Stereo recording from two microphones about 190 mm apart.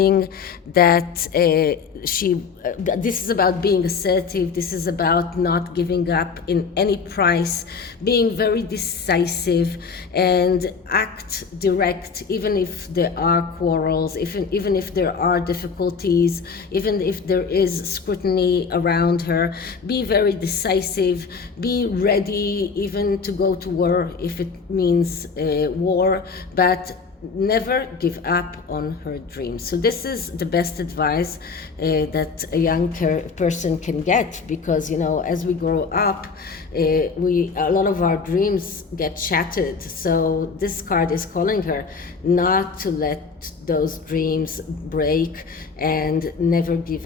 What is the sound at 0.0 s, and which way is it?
A woman's voice, 50° left (ahead or behind).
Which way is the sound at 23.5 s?
55° left (ahead or behind).